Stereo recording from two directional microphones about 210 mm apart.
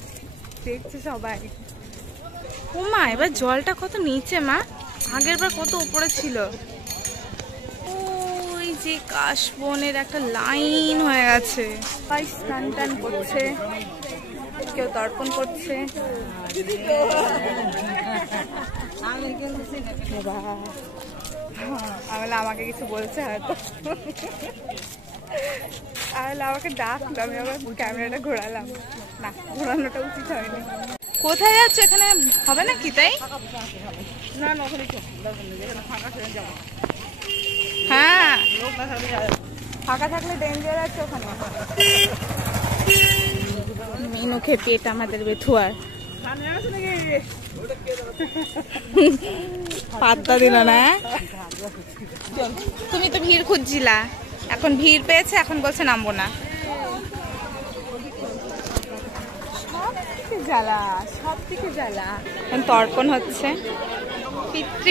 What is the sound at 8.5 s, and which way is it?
Speech, 10° right (ahead or behind).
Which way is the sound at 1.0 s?
Centre (ahead or behind).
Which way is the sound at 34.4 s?
25° right (ahead or behind).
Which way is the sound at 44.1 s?
20° left (ahead or behind).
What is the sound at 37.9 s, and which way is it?
Speech, 10° left (ahead or behind).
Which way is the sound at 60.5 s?
15° left (ahead or behind).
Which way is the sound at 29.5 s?
Centre (ahead or behind).